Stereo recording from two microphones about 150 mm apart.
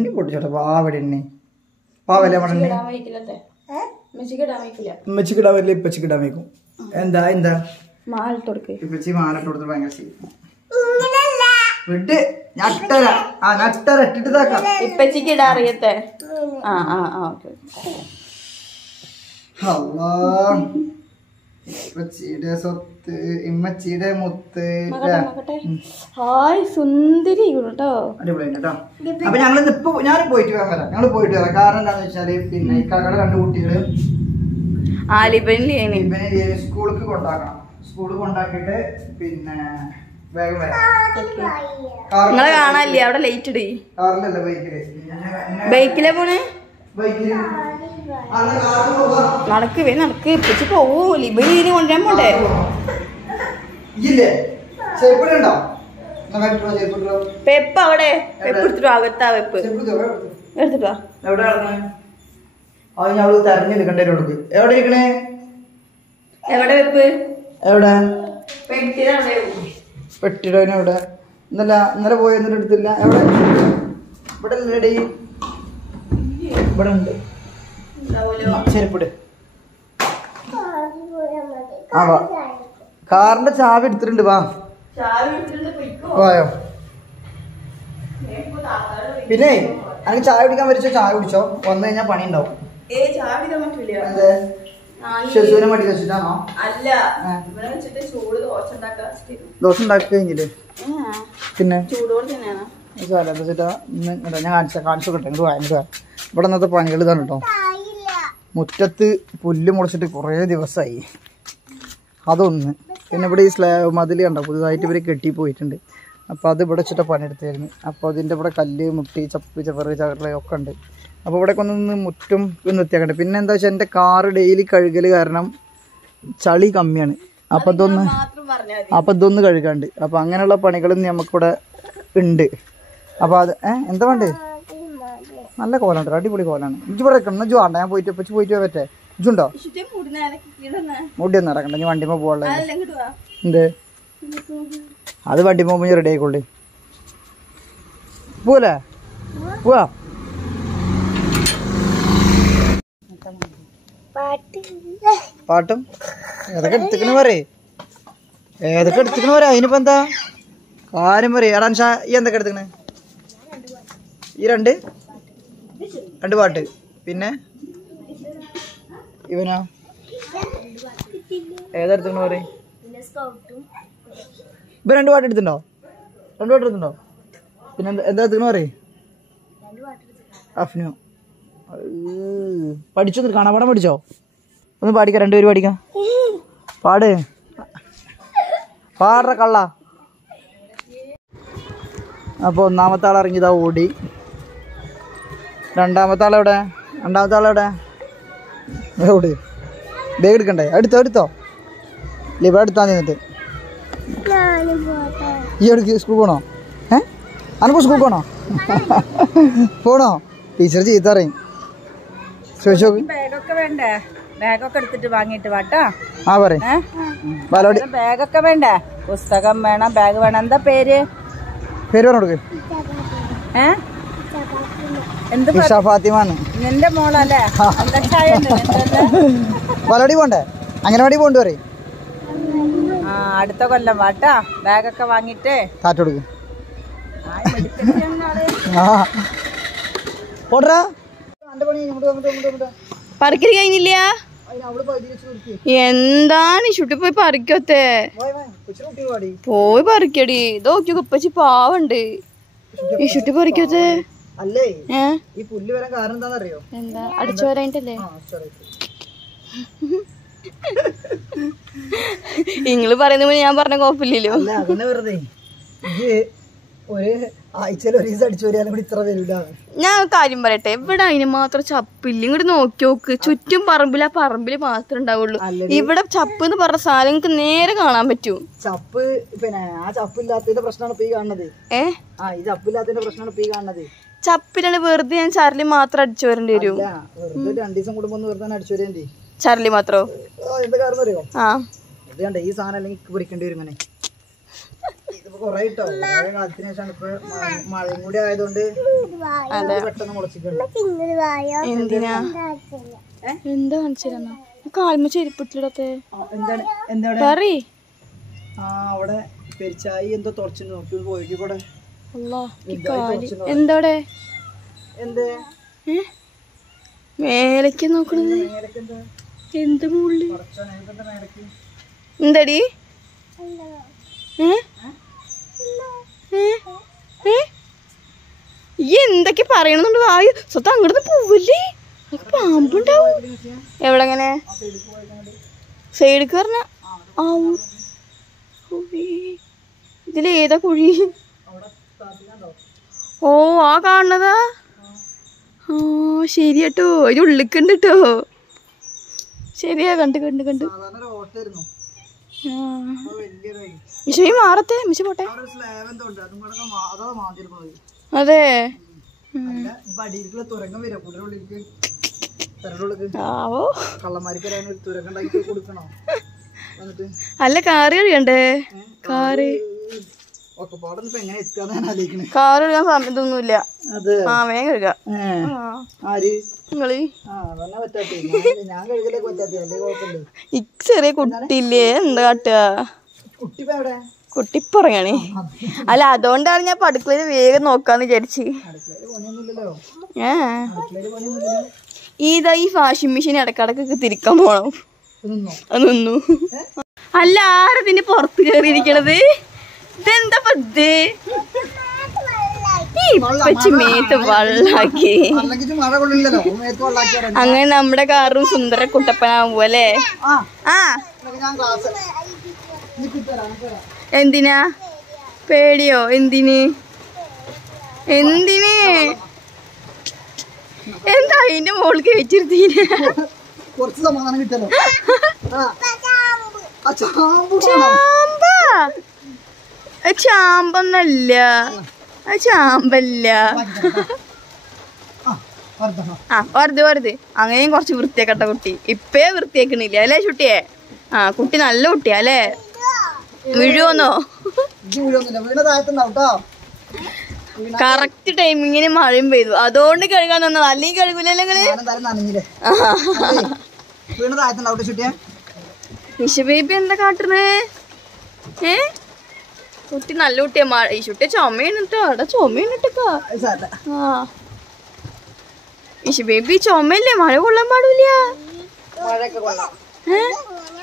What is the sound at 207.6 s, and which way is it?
Speech, 20° left (ahead or behind).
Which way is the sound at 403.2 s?
15° left (ahead or behind).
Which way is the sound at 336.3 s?
20° right (ahead or behind).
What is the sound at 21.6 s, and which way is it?
Speech, 10° right (ahead or behind).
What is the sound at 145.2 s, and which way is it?
Speech, 20° right (ahead or behind).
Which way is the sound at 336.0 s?
10° right (ahead or behind).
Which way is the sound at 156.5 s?
25° right (ahead or behind).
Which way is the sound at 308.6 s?
70° right (ahead or behind).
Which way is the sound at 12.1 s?
Centre (ahead or behind).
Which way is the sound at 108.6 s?
25° right (ahead or behind).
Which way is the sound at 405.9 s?
10° right (ahead or behind).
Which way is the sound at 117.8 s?
15° right (ahead or behind).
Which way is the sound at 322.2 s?
15° right (ahead or behind).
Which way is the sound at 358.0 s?
30° right (ahead or behind).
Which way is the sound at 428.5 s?
15° right (ahead or behind).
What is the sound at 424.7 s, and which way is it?
Speech, 5° right (ahead or behind).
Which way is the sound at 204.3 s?
90° left.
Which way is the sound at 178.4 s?
20° right (ahead or behind).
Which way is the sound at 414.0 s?
20° right (ahead or behind).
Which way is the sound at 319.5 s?
5° right (ahead or behind).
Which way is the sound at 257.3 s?
Centre (ahead or behind).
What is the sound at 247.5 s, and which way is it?
Speech, 15° right (ahead or behind).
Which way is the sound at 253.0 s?
20° right (ahead or behind).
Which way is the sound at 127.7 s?
20° right (ahead or behind).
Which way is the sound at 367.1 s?
10° right (ahead or behind).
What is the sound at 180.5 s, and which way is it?
A man's voice, 20° right (ahead or behind).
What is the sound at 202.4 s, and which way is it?
Speech, 5° left (ahead or behind).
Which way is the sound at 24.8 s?
5° left (ahead or behind).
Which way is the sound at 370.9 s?
35° right (ahead or behind).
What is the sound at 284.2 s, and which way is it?
A woman's voice, centre (ahead or behind).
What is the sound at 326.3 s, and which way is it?
Speech, centre (ahead or behind).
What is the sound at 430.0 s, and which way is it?
Speech, 10° right (ahead or behind).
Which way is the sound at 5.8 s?
65° right (ahead or behind).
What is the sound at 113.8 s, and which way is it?
Speech, 20° right (ahead or behind).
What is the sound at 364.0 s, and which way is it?
Speech, 35° right (ahead or behind).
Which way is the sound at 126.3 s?
35° right (ahead or behind).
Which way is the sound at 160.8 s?
20° right (ahead or behind).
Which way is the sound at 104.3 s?
20° right (ahead or behind).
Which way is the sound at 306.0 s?
70° right (ahead or behind).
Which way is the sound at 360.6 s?
30° right (ahead or behind).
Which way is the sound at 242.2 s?
10° left (ahead or behind).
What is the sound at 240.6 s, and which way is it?
Speech, 20° left (ahead or behind).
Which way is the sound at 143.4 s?
25° right (ahead or behind).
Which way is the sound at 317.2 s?
10° right (ahead or behind).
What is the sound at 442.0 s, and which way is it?
Speech, 10° right (ahead or behind).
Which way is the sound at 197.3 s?
15° left (ahead or behind).